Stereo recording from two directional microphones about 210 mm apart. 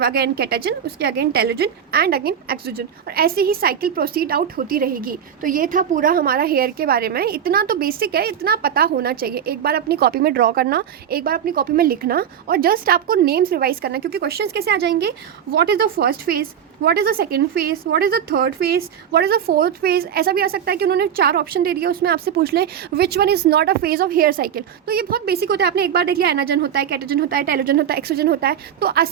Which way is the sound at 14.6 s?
50° right (ahead or behind).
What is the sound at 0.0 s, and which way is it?
A woman's voice, 45° right (ahead or behind).